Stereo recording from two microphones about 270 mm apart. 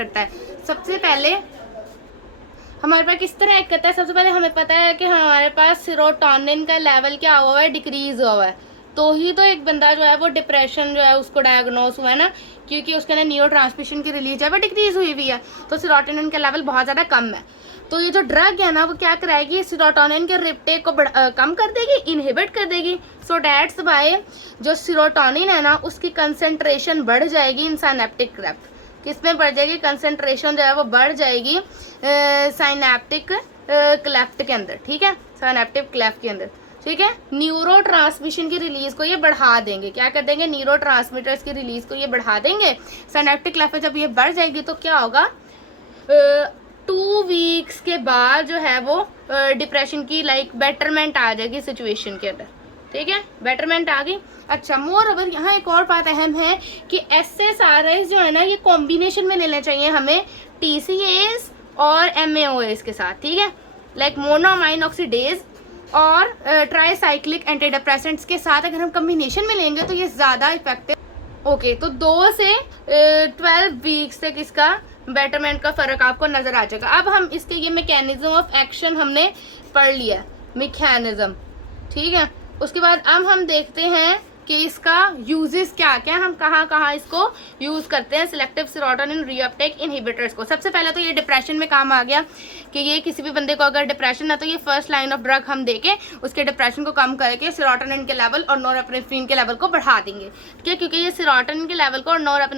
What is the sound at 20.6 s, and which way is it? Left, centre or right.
A woman's voice, centre.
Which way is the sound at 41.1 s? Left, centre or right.
Centre.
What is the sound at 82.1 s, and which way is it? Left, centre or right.
A woman's voice, centre.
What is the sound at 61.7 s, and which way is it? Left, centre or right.
A woman's voice, centre.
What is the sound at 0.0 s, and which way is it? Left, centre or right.
A woman's voice, centre.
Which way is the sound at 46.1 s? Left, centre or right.
Centre.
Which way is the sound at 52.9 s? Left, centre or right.
Centre.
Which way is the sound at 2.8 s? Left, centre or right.
Centre.